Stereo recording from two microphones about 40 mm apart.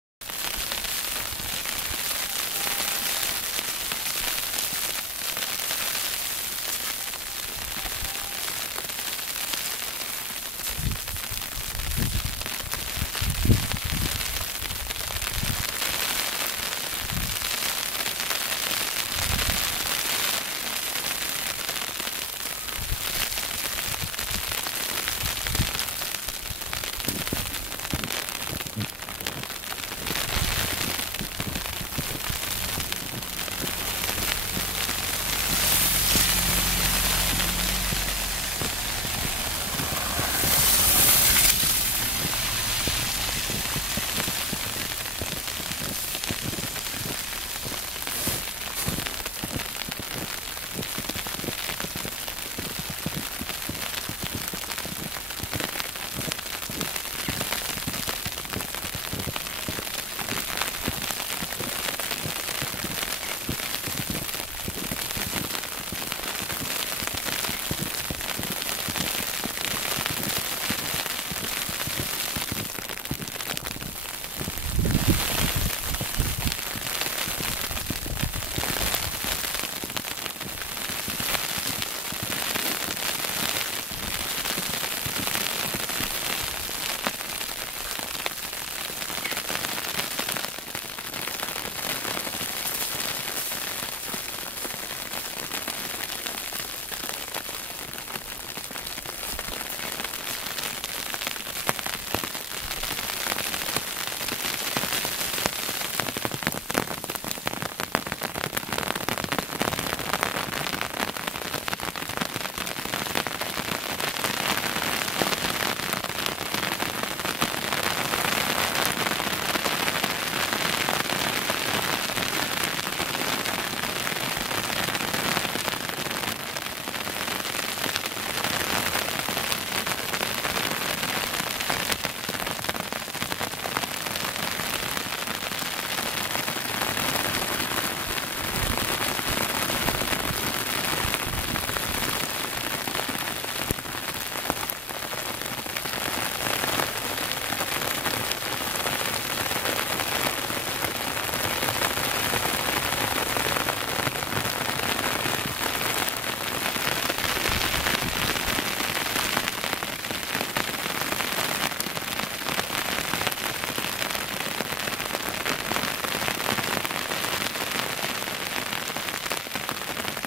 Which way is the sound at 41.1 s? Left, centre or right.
Right.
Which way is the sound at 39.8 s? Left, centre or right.
Right.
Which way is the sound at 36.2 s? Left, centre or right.
Right.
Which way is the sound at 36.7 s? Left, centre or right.
Centre.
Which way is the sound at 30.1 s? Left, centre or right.
Centre.